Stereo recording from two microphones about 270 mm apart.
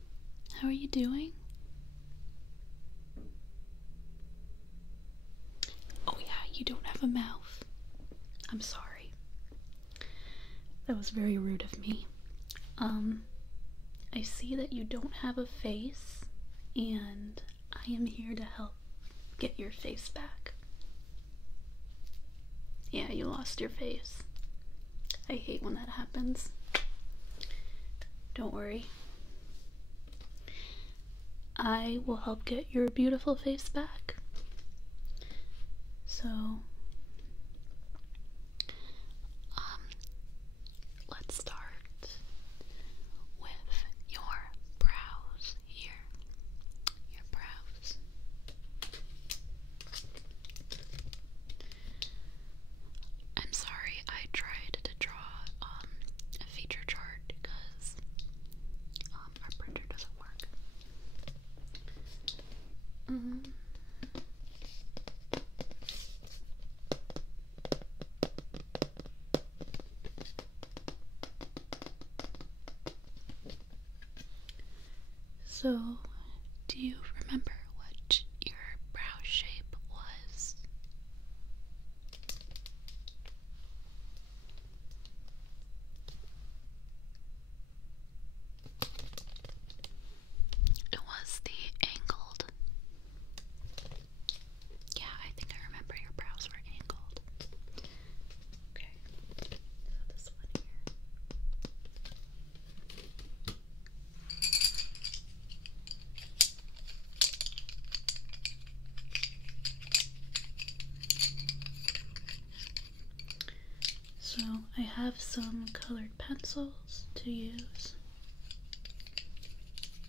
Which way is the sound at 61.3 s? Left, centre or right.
Left.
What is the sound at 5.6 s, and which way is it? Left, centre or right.
Whispering, centre.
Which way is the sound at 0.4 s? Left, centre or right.
Left.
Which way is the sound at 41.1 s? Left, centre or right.
Centre.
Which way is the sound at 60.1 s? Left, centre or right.
Centre.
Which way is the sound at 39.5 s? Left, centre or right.
Right.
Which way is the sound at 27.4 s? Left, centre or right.
Centre.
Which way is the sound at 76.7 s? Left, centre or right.
Right.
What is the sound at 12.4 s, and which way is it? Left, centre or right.
Chewing, centre.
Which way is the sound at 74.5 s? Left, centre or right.
Centre.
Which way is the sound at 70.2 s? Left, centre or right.
Centre.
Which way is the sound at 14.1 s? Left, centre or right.
Centre.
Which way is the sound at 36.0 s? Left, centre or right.
Centre.